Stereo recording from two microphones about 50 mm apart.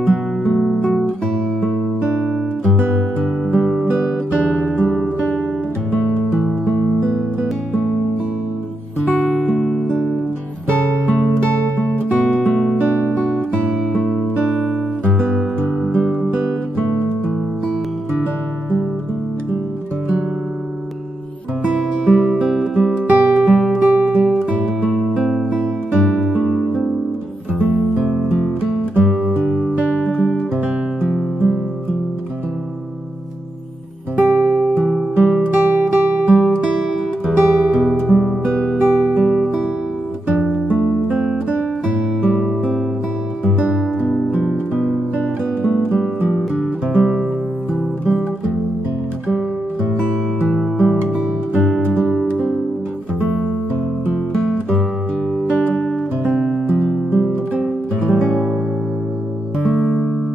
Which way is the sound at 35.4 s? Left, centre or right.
Right.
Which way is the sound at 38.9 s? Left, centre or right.
Right.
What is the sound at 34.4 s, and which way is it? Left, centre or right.
Guitar, right.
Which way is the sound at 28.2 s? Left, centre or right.
Centre.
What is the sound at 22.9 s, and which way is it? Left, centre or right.
Music, right.